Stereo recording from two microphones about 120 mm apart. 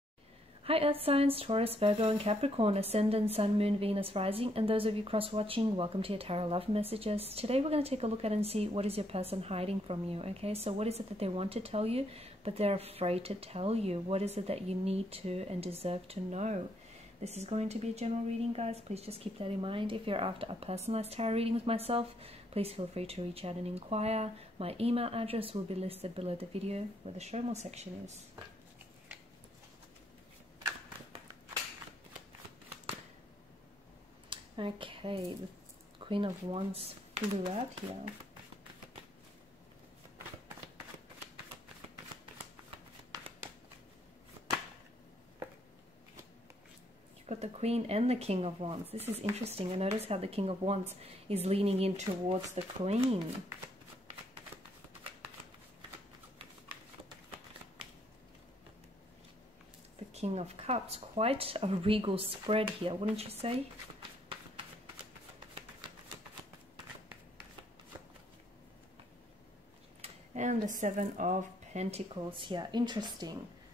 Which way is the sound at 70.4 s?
90° right.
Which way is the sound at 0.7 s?
55° right (ahead or behind).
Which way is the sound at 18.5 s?
60° right (ahead or behind).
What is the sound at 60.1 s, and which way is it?
Speech, 60° right (ahead or behind).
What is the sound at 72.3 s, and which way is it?
A woman's voice, 40° right (ahead or behind).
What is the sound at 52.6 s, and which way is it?
Speech, 70° right (ahead or behind).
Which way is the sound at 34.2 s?
45° right (ahead or behind).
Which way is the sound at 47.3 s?
65° right (ahead or behind).